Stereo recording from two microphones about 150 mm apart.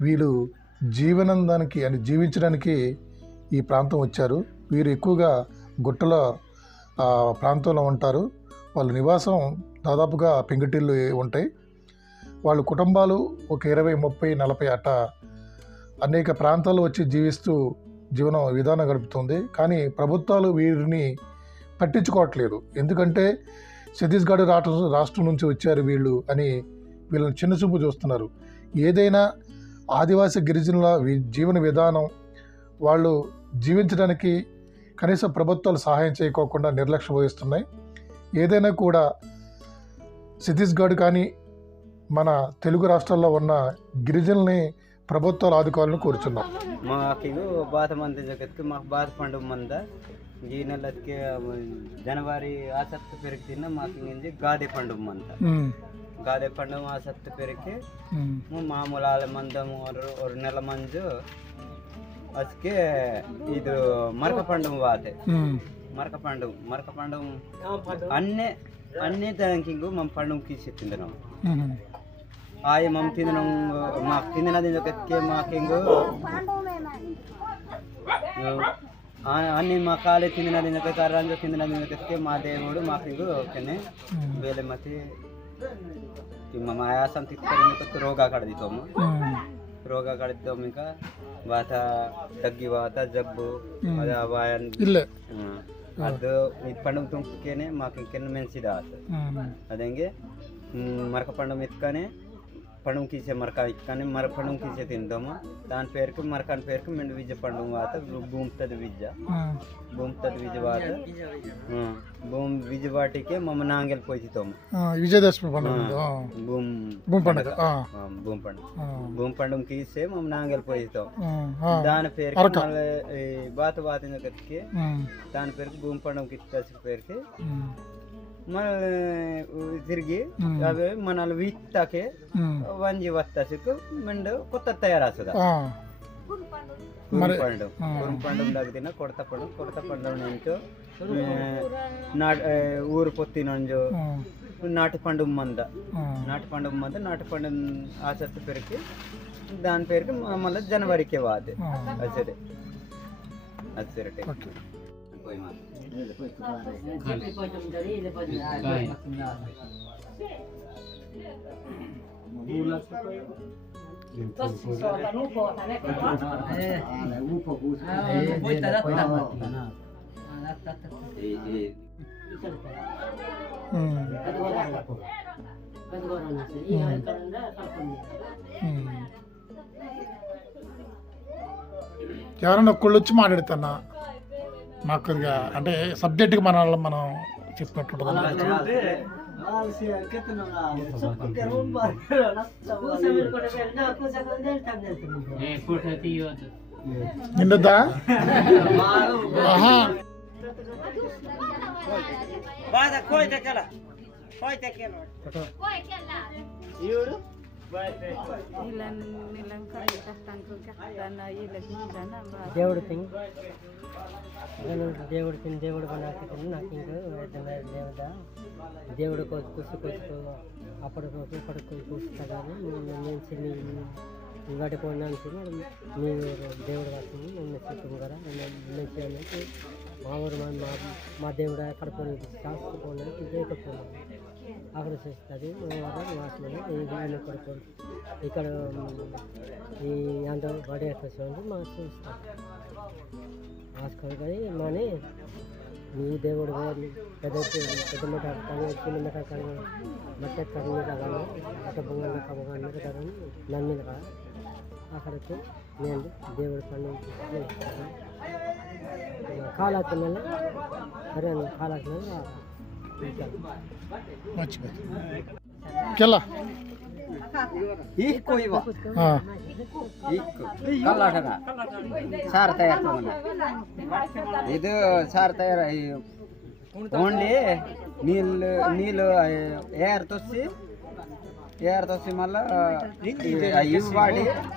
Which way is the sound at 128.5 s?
50° left (ahead or behind).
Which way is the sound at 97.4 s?
55° left (ahead or behind).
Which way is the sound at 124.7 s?
20° left (ahead or behind).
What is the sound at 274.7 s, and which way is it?
Speech, 55° left (ahead or behind).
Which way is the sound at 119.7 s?
45° left (ahead or behind).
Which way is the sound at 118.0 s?
35° left (ahead or behind).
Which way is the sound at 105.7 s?
50° left (ahead or behind).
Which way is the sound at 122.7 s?
55° left (ahead or behind).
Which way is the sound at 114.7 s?
20° left (ahead or behind).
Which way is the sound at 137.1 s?
20° left (ahead or behind).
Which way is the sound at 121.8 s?
50° left (ahead or behind).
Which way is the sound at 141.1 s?
50° left (ahead or behind).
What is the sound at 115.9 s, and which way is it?
Speech, 20° left (ahead or behind).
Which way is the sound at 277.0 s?
50° left (ahead or behind).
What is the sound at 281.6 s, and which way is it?
Speech, 50° left (ahead or behind).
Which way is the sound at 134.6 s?
55° left (ahead or behind).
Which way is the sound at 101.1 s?
50° left (ahead or behind).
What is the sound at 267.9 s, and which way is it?
Speech, 55° left (ahead or behind).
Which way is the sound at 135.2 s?
20° left (ahead or behind).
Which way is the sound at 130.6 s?
50° left (ahead or behind).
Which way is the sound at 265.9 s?
30° left (ahead or behind).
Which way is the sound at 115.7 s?
50° left (ahead or behind).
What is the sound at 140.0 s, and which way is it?
A man's voice, 25° left (ahead or behind).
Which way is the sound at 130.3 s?
20° left (ahead or behind).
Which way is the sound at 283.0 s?
90° left.